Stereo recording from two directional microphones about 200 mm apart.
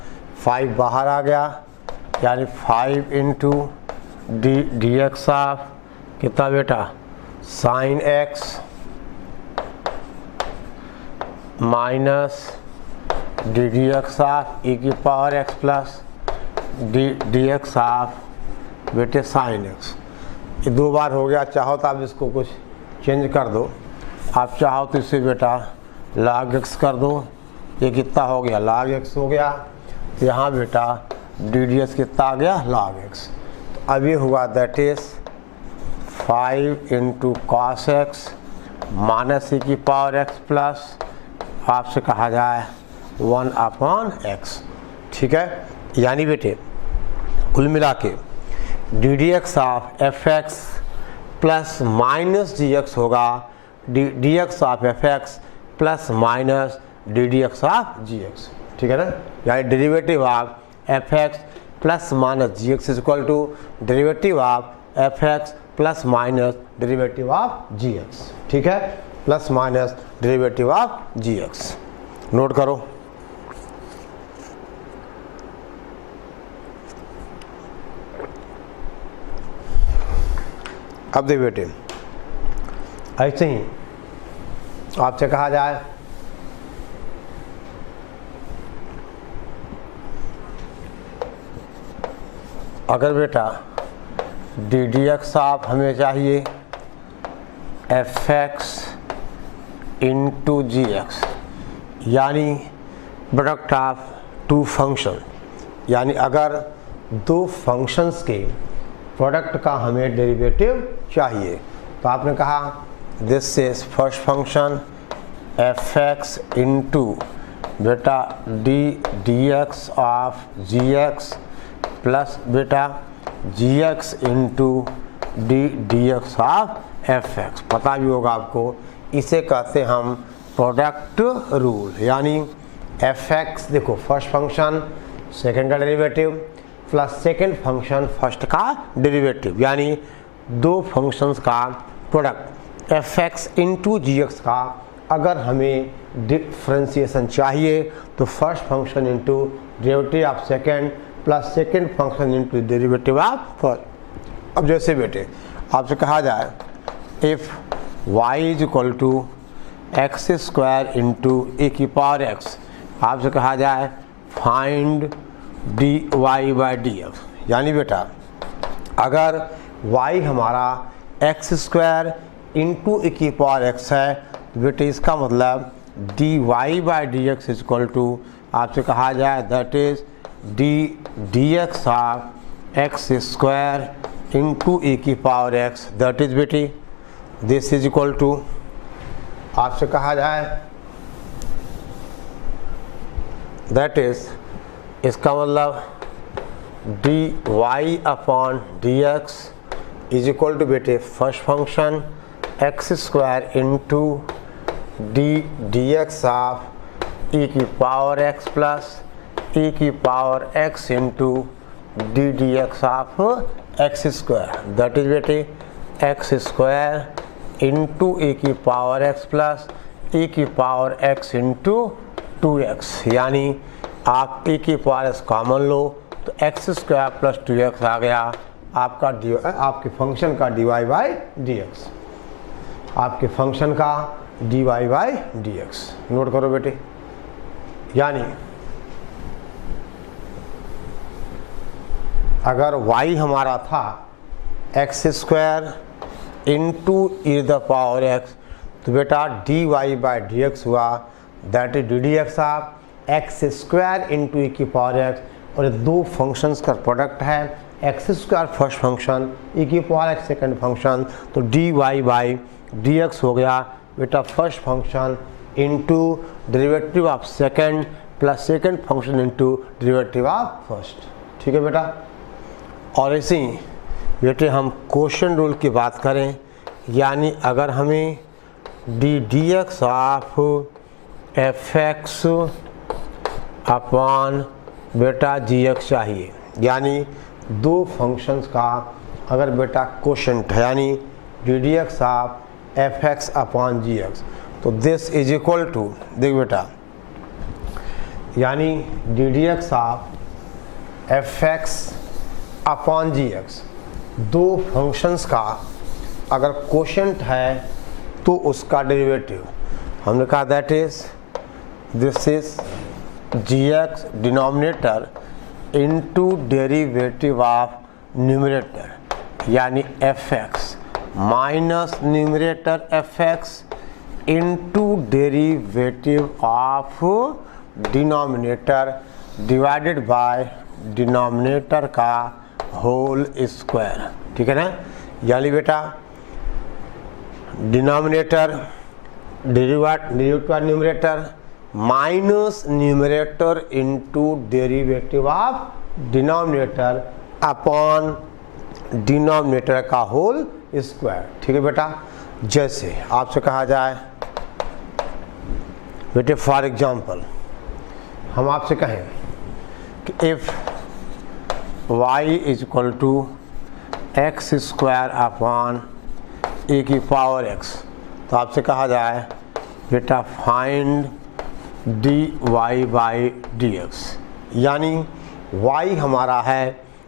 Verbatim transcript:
Five बाहर आ गया, यानी five into D D x of कितना बेटा sine x minus D D x of ई की power x plus D D x of बेटे साइन एक्स। ये दो बार हो गया, चाहो तो आप इसको कुछ चेंज कर दो, आप चाहो तो इसे बेटा log x कर दो, ये कितना हो गया log x हो गया, तो यहाँ बेटा डी डी एक्स कितना आ गया log x। तो अब ये हुआ that is five into cos x minus ई की पावर x प्लस आपसे कहा जाए वन अपॉन एक्स। ठीक है, यानी बेटे कुल मिला के D D x of F x plus minus D x होगा D D x of F x plus minus D D x of ji x. ठीक है ना, यानी derivative of F x plus minus ji x is equal to derivative of F x plus minus derivative of ji x. ठीक है, plus minus derivative of ji x. Note करो, अब देखिए बेटे ऐसे ही आपसे कहा जाए अगर बेटा डी डी एक्स ऑफ हमें चाहिए एफ एक्स इंटू जी एक्स, यानी प्रोडक्ट ऑफ टू फंक्शन, यानी अगर दो फंक्शंस के प्रोडक्ट का हमें डेरिवेटिव चाहिए तो आपने कहा this is first function F x into बेटा D D x of ji x plus बेटा जी x into D D x of F x. पता भी होगा आपको, इसे कहते हम प्रोडक्ट रूल, यानी एफ एक्स देखो फर्स्ट फंक्शन सेकेंड का derivative plus second function first का डेरिवेटिव, यानी दो फंक्शंस का प्रोडक्ट एफ एक्स इंटू जी एक्स का अगर हमें डिफ्रेंशिएशन चाहिए तो first function into derivative of second plus second function into derivative of first. अब जैसे बेटे आपसे कहा जाए if y is equal to x square into ए की पावर एक्स, आपसे कहा जाए find D Y by D x, यानी बेटा अगर y हमारा एक्स स्क्वायर इंटू ए की पावर एक्स है तो बेटे इसका मतलब D Y by D x is equal to आपसे कहा जाए that is D D x of x square into ए की पावर एक्स, दैट इज बेटी दिस इज इक्वल टू आपसे कहा जाए दैट इज इसका मतलब D Y upon D x is equal to बेटे first function x square into D D x of ई की power x plus ई की power x into D D x of x square, that is बेटे x square into ई की power x plus ई की power x into two x, यानी आप ई की power x common लो तो x square plus two x आ गया आपका डी, आपके फंक्शन का D Y by D x, आपके फंक्शन का D Y by D x. Note करो बेटे, यानी अगर y हमारा था x square into E the power x तो बेटा D Y by D x हुआ, that is D D x of x square into ई की पावर एक्स, और दो फंक्शंस का प्रोडक्ट है एक्स स्क्वायर फर्स्ट फंक्शन ई की पावर एक्स सेकेंड फंक्शन, तो D Y by D x हो गया बेटा first function into derivative of second plus second function into derivative of first. ठीक है बेटा, और ऐसे ही बेटे हम क्वेश्चन रूल की बात करें, यानी अगर हमें D D x of F x upon बेटा जी एक्स चाहिए, यानी दो फंक्शंस का अगर बेटा क्वोशंट है यानी D D x of F x upon ji x, तो दिस इज इक्वल टू, देख बेटा, यानी D D x of F x upon ji x, दो फंक्शंस का अगर क्वोशंट है तो उसका डेरिवेटिव हमने कहा that is this is ji x denominator into derivative of numerator, यानी F x minus numerator F x into derivative of denominator divided by denominator का होल स्क्वायर। ठीक है ना, यानी बेटा denominator derivative of numerator minus numerator into derivative of denominator upon denominator का whole square. ठीक है बेटा, जैसे आपसे कहा जाए बेटे फॉर एग्जांपल हम आपसे कहें कि if y is equal to x square upon ए की पावर x, तो आपसे कहा जाए बेटा find D Y by D x, यानी y हमारा है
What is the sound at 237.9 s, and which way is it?
A man's voice, 15° left (ahead or behind).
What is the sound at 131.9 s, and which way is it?
Speech, 15° left (ahead or behind).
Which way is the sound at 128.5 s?
30° left (ahead or behind).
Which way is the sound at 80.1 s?
20° left (ahead or behind).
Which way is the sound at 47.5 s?
20° left (ahead or behind).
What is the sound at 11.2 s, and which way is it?
Speech, 15° left (ahead or behind).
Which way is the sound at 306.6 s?
30° left (ahead or behind).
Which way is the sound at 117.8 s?
15° left (ahead or behind).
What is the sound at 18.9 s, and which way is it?
Speech, 20° left (ahead or behind).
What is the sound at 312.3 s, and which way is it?
Speech, 10° left (ahead or behind).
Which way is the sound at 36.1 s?
15° left (ahead or behind).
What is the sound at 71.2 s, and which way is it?
A man's voice, 10° left (ahead or behind).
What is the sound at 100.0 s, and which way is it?
A man's voice, 15° left (ahead or behind).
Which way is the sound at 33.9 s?
15° left (ahead or behind).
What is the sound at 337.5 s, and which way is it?
Speech, 15° left (ahead or behind).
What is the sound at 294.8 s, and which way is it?
A man's voice, 10° left (ahead or behind).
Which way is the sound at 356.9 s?
25° left (ahead or behind).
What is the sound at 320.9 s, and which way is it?
Speech, 20° left (ahead or behind).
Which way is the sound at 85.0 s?
15° left (ahead or behind).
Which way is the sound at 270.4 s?
25° left (ahead or behind).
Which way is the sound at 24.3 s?
20° left (ahead or behind).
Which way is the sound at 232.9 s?
20° left (ahead or behind).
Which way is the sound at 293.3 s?
20° left (ahead or behind).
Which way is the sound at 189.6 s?
15° left (ahead or behind).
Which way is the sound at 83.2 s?
15° left (ahead or behind).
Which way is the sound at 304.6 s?
20° left (ahead or behind).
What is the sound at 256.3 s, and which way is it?
A man's voice, 10° left (ahead or behind).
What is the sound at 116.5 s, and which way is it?
A man's voice, 20° left (ahead or behind).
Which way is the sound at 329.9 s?
20° left (ahead or behind).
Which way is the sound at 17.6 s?
25° left (ahead or behind).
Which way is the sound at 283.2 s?
15° left (ahead or behind).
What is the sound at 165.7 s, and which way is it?
A man's voice, 15° left (ahead or behind).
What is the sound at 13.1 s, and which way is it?
Chopping, 20° left (ahead or behind).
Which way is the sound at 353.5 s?
15° left (ahead or behind).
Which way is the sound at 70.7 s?
25° left (ahead or behind).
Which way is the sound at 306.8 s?
15° left (ahead or behind).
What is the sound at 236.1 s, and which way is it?
Speech, 20° left (ahead or behind).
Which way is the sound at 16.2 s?
15° left (ahead or behind).